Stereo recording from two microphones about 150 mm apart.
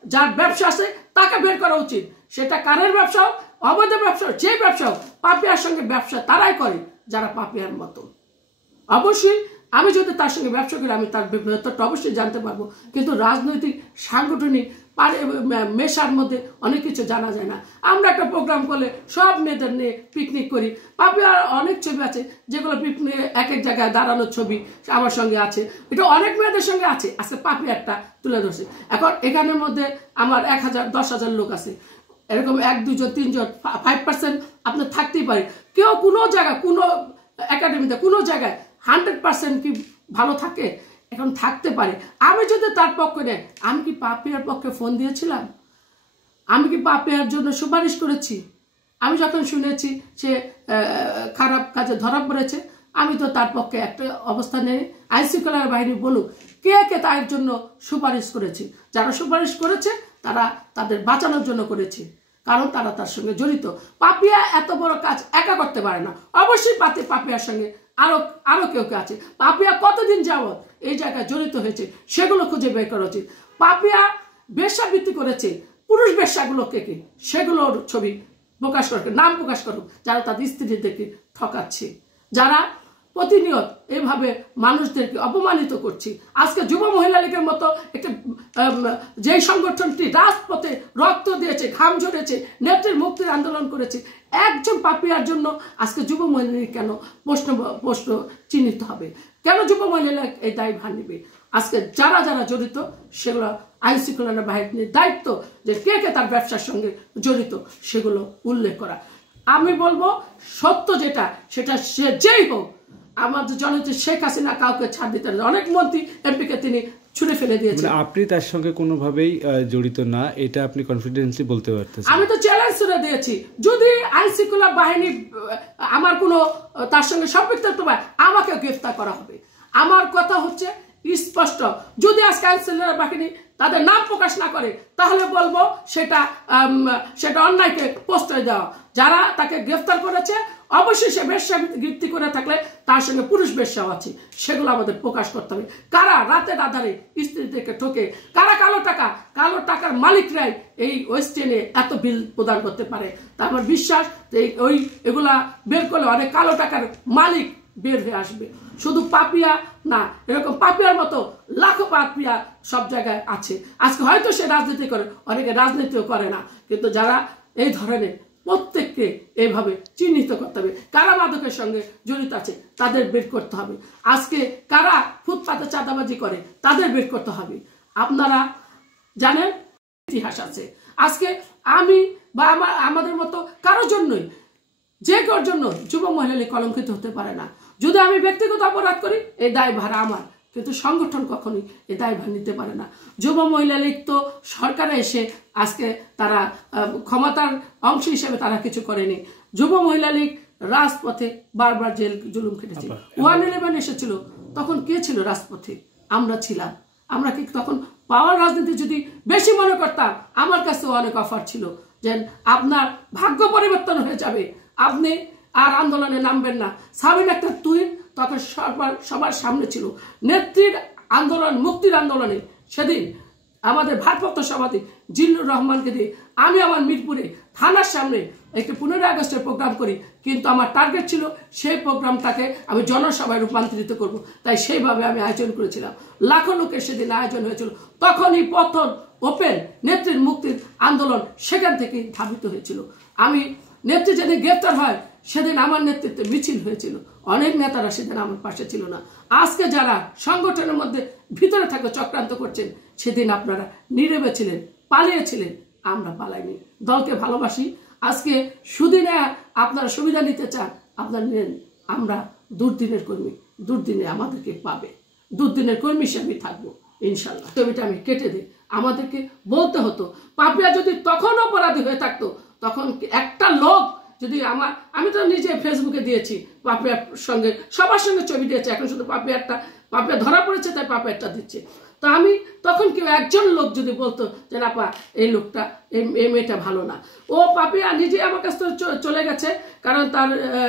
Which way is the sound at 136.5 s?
20° left (ahead or behind).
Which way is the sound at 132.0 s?
20° left (ahead or behind).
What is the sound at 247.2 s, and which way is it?
A woman's voice, 20° left (ahead or behind).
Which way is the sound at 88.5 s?
20° left (ahead or behind).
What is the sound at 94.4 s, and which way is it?
A woman's voice, 20° left (ahead or behind).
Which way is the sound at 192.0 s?
20° left (ahead or behind).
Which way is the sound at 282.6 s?
20° left (ahead or behind).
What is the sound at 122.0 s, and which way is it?
A woman's voice, 20° left (ahead or behind).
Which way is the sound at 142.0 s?
20° left (ahead or behind).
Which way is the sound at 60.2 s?
15° left (ahead or behind).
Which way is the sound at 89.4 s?
20° left (ahead or behind).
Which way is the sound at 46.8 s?
15° left (ahead or behind).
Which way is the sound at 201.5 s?
20° left (ahead or behind).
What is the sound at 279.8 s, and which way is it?
A woman's voice, 20° left (ahead or behind).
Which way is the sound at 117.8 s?
60° right (ahead or behind).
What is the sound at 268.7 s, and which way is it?
A woman's voice, 20° left (ahead or behind).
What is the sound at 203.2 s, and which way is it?
A woman's voice, 15° left (ahead or behind).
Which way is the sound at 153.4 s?
20° left (ahead or behind).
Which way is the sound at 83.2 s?
20° left (ahead or behind).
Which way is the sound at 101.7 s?
20° left (ahead or behind).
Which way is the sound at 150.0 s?
20° left (ahead or behind).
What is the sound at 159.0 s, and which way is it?
Speech, 20° left (ahead or behind).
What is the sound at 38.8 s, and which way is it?
A woman's voice, 20° left (ahead or behind).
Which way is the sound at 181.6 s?
15° left (ahead or behind).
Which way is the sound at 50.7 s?
15° left (ahead or behind).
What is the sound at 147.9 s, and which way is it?
Speech, 20° left (ahead or behind).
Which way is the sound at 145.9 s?
20° left (ahead or behind).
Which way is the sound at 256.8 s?
60° left (ahead or behind).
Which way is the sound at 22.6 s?
20° left (ahead or behind).